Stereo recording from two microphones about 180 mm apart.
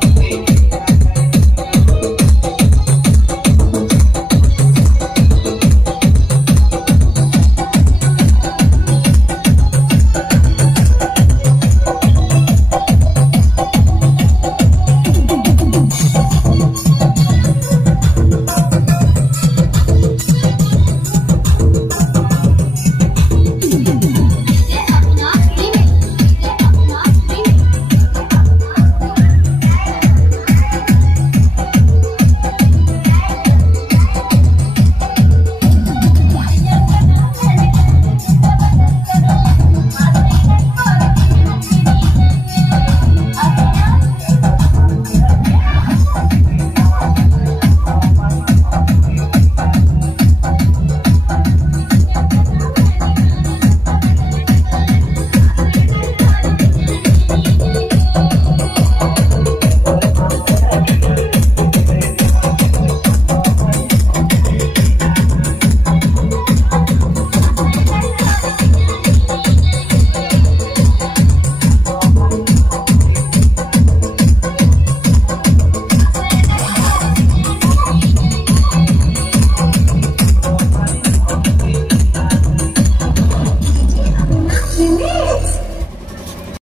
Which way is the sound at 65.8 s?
35° left (ahead or behind).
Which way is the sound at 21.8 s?
15° right (ahead or behind).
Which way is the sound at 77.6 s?
15° left (ahead or behind).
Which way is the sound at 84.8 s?
Centre (ahead or behind).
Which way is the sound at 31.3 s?
35° right (ahead or behind).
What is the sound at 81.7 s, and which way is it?
Music, 5° left (ahead or behind).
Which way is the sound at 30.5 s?
55° right (ahead or behind).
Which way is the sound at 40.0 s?
25° right (ahead or behind).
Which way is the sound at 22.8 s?
40° right (ahead or behind).